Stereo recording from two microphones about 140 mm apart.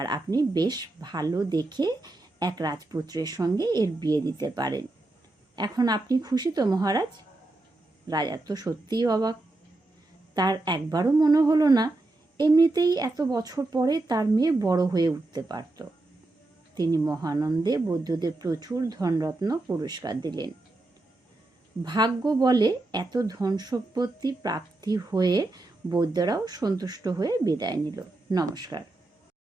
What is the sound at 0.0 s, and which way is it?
A woman's voice, 30° right (ahead or behind).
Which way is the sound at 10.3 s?
30° right (ahead or behind).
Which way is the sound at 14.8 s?
25° right (ahead or behind).